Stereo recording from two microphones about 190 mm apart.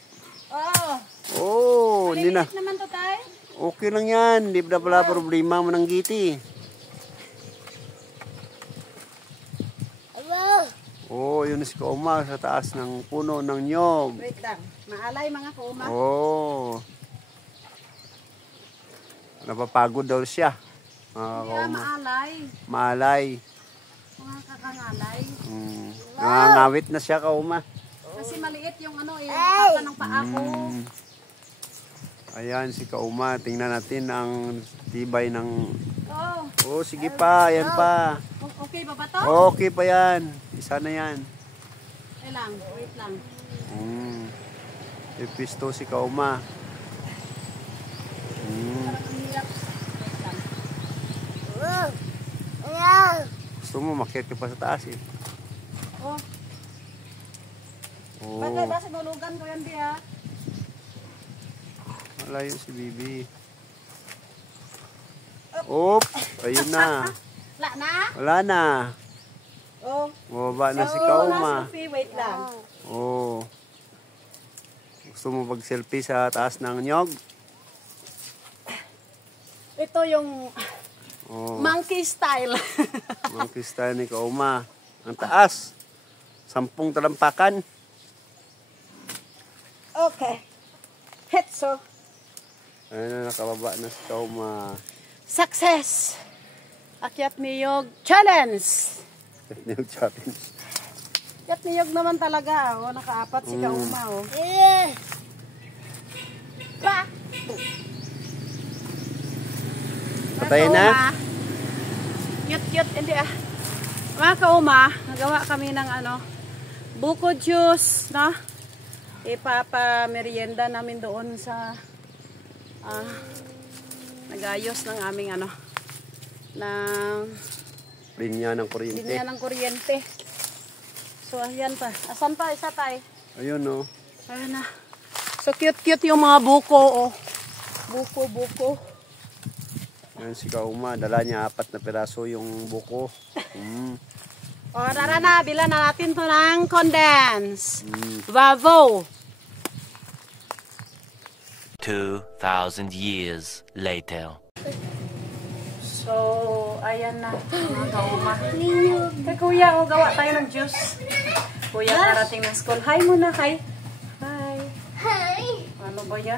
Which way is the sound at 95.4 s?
Centre (ahead or behind).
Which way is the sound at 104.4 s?
35° right (ahead or behind).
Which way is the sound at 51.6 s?
15° right (ahead or behind).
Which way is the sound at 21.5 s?
15° right (ahead or behind).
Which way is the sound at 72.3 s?
25° right (ahead or behind).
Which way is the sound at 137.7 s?
15° right (ahead or behind).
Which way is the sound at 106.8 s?
10° right (ahead or behind).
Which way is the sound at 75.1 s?
Centre (ahead or behind).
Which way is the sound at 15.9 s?
Centre (ahead or behind).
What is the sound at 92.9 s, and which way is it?
Speech, 5° left (ahead or behind).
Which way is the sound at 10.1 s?
30° right (ahead or behind).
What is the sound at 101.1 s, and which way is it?
Speech, 15° right (ahead or behind).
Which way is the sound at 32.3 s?
Centre (ahead or behind).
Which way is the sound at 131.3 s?
10° right (ahead or behind).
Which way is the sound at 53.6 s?
Centre (ahead or behind).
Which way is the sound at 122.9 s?
Centre (ahead or behind).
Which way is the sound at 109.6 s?
60° right (ahead or behind).